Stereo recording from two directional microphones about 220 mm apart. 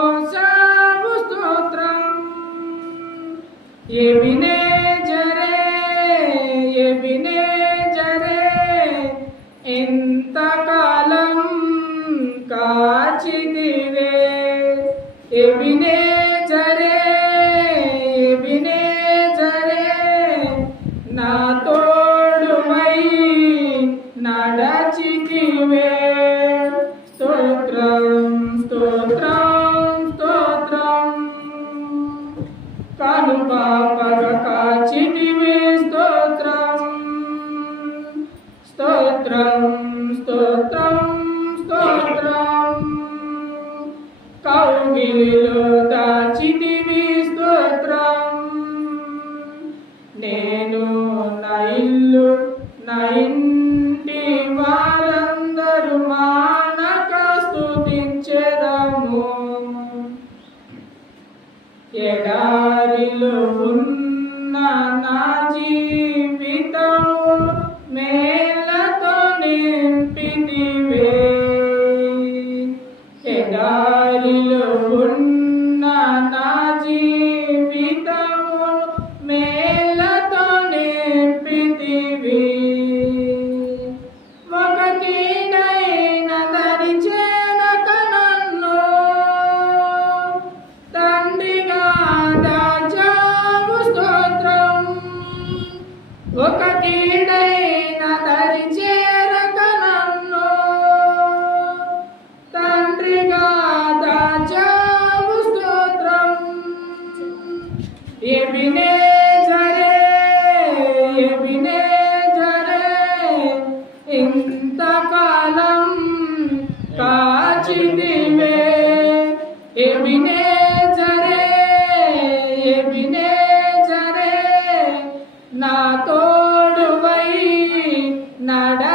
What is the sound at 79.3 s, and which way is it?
Female singing, 20° right (ahead or behind).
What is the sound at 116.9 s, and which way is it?
A capella, 20° right (ahead or behind).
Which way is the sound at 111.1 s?
15° right (ahead or behind).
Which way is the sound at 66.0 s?
15° right (ahead or behind).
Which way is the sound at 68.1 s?
15° right (ahead or behind).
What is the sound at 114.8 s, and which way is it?
Singing, 15° right (ahead or behind).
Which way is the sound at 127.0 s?
15° right (ahead or behind).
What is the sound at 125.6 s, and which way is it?
Female singing, 15° right (ahead or behind).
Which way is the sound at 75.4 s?
20° right (ahead or behind).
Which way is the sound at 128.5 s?
15° right (ahead or behind).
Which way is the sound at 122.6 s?
15° right (ahead or behind).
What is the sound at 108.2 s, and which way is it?
Child singing, 15° right (ahead or behind).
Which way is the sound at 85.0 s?
20° right (ahead or behind).